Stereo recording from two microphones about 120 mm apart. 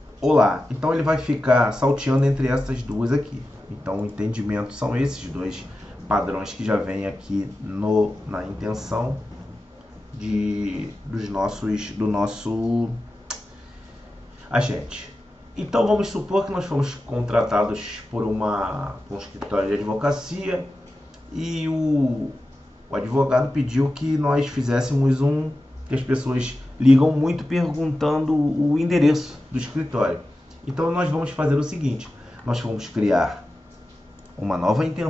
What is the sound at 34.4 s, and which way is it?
Speech, 5° right (ahead or behind).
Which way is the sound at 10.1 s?
5° right (ahead or behind).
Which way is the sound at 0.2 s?
5° right (ahead or behind).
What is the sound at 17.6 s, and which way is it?
Speech, 5° right (ahead or behind).